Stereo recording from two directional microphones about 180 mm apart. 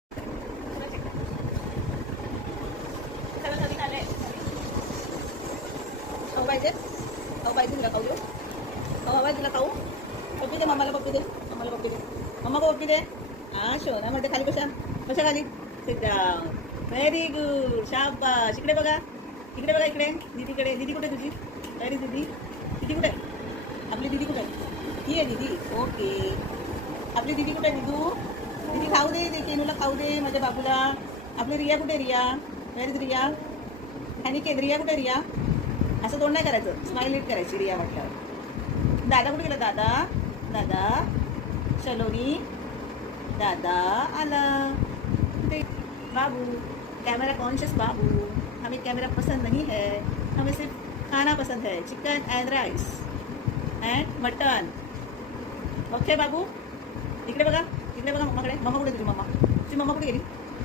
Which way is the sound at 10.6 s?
35° left (ahead or behind).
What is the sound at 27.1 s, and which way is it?
A woman's voice, 35° left (ahead or behind).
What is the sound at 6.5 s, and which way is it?
Vehicle, 60° left (ahead or behind).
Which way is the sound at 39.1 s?
35° left (ahead or behind).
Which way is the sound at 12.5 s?
35° left (ahead or behind).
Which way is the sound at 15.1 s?
45° left (ahead or behind).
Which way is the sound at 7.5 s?
55° left (ahead or behind).